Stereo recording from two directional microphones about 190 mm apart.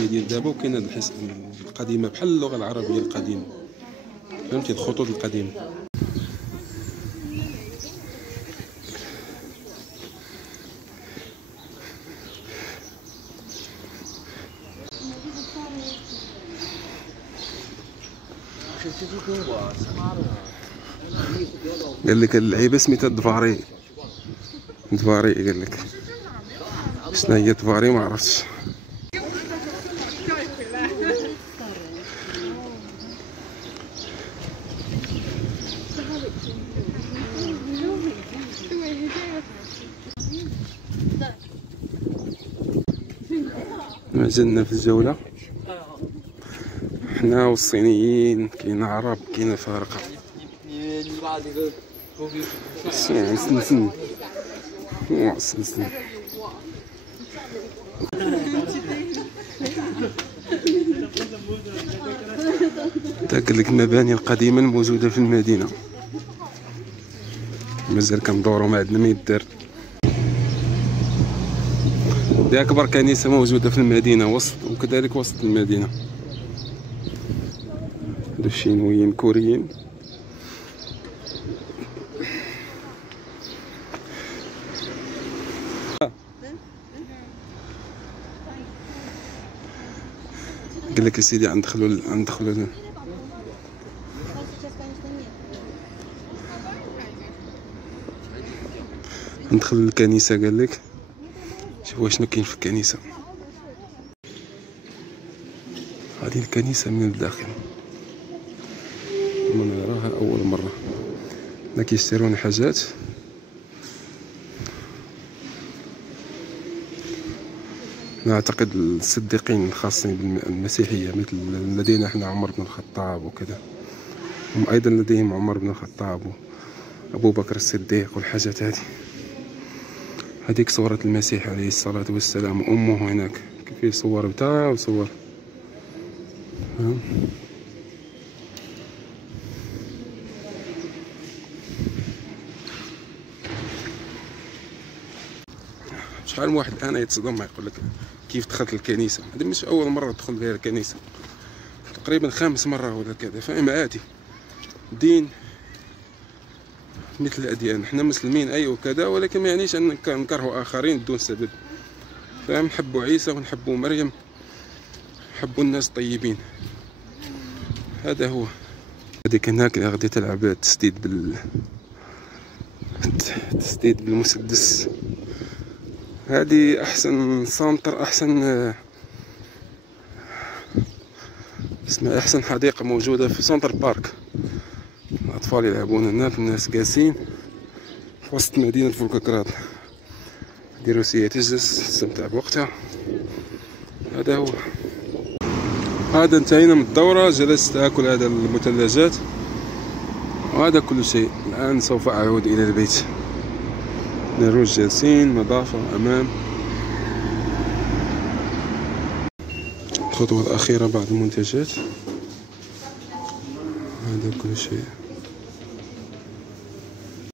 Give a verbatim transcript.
ديال دابا وكاين هاد الحس القديمه بحال اللغه العربيه القديمه، فهمتي الخطوط القديمه. قال لك اللعيبه سميتها الدفاري، دفاري قال لك شنو هي دفاري ما عرفتش. ما زلنا في الجولة، حنا والصينيين، كاين عرب كاين فارقة. سن سن سن سن قال لك المباني القديمة الموجودة في المدينة مازال كندورو ما عندنا ما يدار. دي أكبر كنيسة موجودة في المدينة وسط وكذلك وسط المدينة. هادو الشينويين كوريين. قال لك سيدي غندخلو غندخلو ندخل للكنيسة. قال لك شوفوا شنو كاين في الكنيسة. هذه الكنيسة من الداخل نراها أول مرة. هنا كيشترون حاجات، نعتقد الصديقين الخاصين بالمسيحية مثل لدينا احنا عمر بن الخطاب وكذا، هم أيضا لديهم عمر بن الخطاب وأبو بكر الصديق والحاجات هذه. هذيك صورة المسيح عليه الصلاة والسلام وأمه هناك، فيه صور بتاع وصور. شحال من واحد الآن يتصدم يقول لك كيف دخلت الكنيسة. هذه مش أول مرة تدخل فيها الكنيسة، تقريبا خامس مرة ولا كذا. فاهم عادي، دين مثل الأديان، حنا مسلمين أي وكذا، ولكن ما يعنيش أن نكرهوا آخرين بدون سبب. فاهم، نحبوا عيسى ونحبوا مريم، نحبوا الناس طيبين، هذا هو. هذيك هناك اللي غادي تلعب التسديد بال التسديد بالمسدس. هذه أحسن سانتر، أحسن اسمها أحسن حديقة موجودة في سنتر بارك. الأطفال يلعبون هنا، الناس جالسين في وسط مدينة فولكوغراد. هذه روسيا تجلس تستمتع بوقتها، هذا هو. هذا انتهينا من الدورة، جلست آكل هذا المثلجات وهذا كل شيء. الآن سوف أعود إلى البيت. نروج جالسين، نظافة أمام. الخطوة الأخيرة بعد المنتجات، هذا كل شيء.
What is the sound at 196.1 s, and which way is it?
Speech, 15° left (ahead or behind).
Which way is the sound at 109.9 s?
35° left (ahead or behind).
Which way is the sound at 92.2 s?
15° left (ahead or behind).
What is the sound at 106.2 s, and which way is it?
Speech, 10° left (ahead or behind).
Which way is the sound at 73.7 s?
10° left (ahead or behind).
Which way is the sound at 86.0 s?
30° left (ahead or behind).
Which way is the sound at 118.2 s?
10° left (ahead or behind).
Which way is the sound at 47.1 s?
5° left (ahead or behind).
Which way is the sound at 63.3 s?
10° left (ahead or behind).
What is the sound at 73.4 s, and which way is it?
Speech, 25° left (ahead or behind).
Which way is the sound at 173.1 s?
5° right (ahead or behind).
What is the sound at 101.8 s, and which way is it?
Speech, centre (ahead or behind).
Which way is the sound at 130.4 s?
10° left (ahead or behind).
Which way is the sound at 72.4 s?
10° left (ahead or behind).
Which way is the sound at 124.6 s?
10° left (ahead or behind).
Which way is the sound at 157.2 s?
10° left (ahead or behind).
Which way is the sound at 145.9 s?
10° left (ahead or behind).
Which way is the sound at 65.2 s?
15° left (ahead or behind).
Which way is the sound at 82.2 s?
15° left (ahead or behind).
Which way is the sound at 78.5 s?
Centre (ahead or behind).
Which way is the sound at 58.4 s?
65° left (ahead or behind).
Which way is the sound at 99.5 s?
Centre (ahead or behind).